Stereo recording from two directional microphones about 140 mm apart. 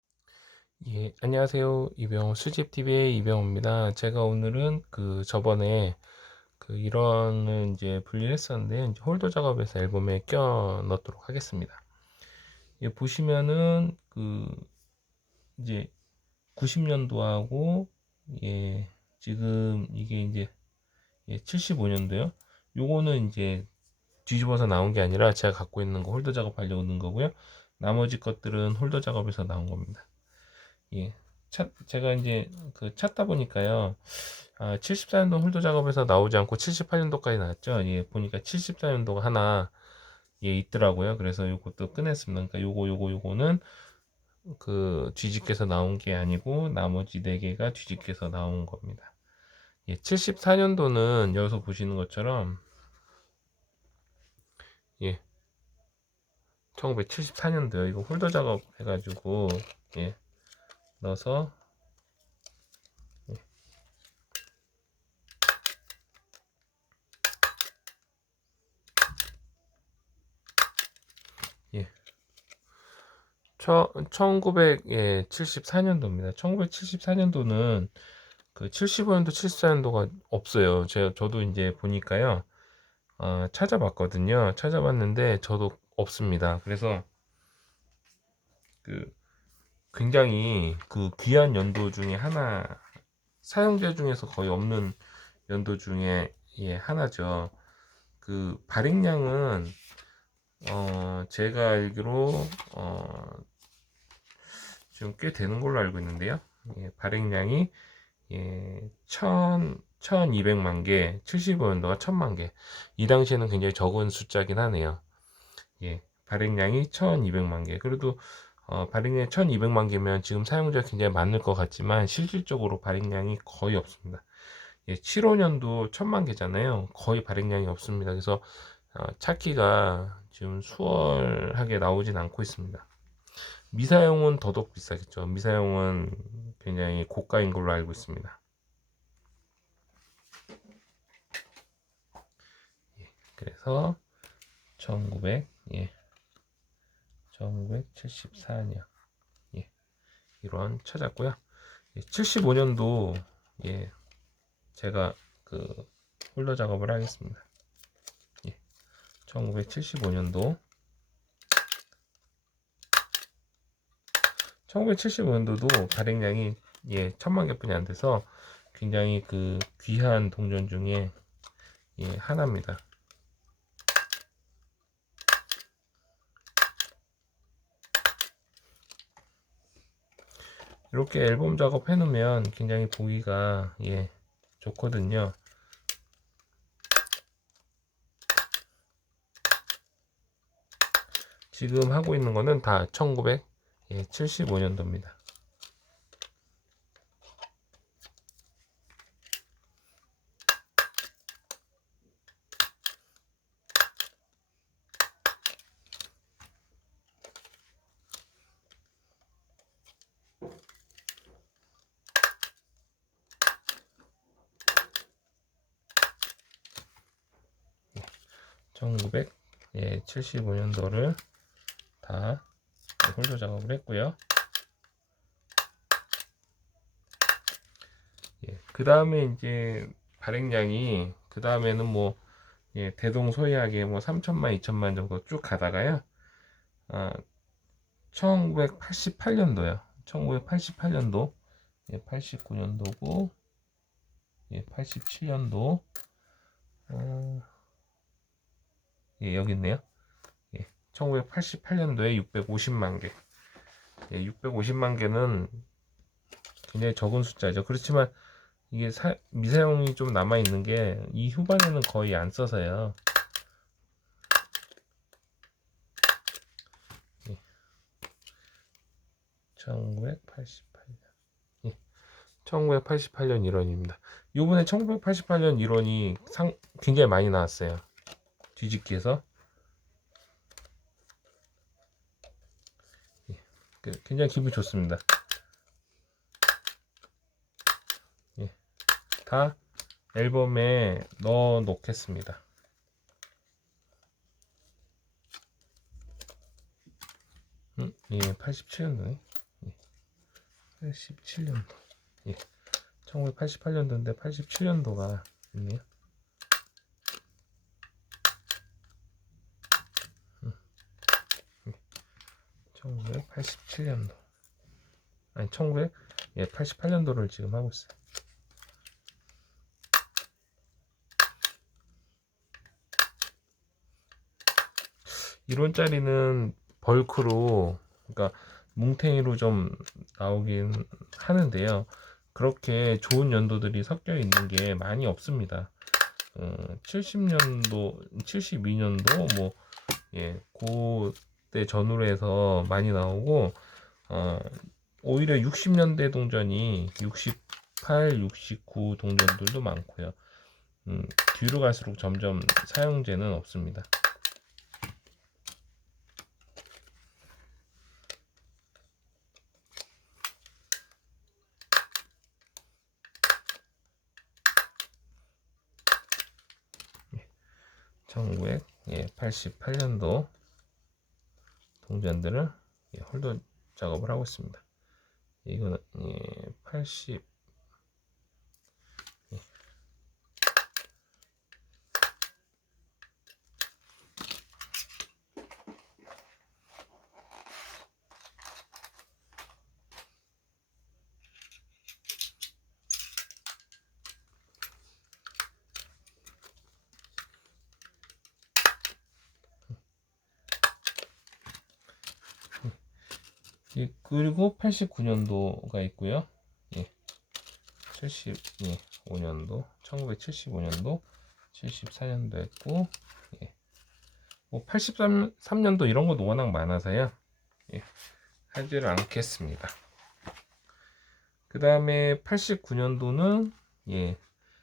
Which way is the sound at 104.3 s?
20° left (ahead or behind).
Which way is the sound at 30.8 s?
45° left (ahead or behind).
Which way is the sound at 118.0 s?
25° left (ahead or behind).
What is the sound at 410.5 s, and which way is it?
Speech, 45° left (ahead or behind).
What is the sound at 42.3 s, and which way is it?
Speech, 40° left (ahead or behind).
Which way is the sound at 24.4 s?
20° left (ahead or behind).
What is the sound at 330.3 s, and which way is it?
Speech, 35° left (ahead or behind).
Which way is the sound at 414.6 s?
35° left (ahead or behind).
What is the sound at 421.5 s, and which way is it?
Speech, 20° left (ahead or behind).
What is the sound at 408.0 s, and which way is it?
Speech, 35° left (ahead or behind).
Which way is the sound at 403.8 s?
35° left (ahead or behind).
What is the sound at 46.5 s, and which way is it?
Speech, 40° left (ahead or behind).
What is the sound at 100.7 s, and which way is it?
Speech, 25° left (ahead or behind).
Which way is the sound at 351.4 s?
35° left (ahead or behind).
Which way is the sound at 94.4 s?
25° left (ahead or behind).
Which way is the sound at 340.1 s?
20° left (ahead or behind).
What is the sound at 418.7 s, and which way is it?
Speech, 5° right (ahead or behind).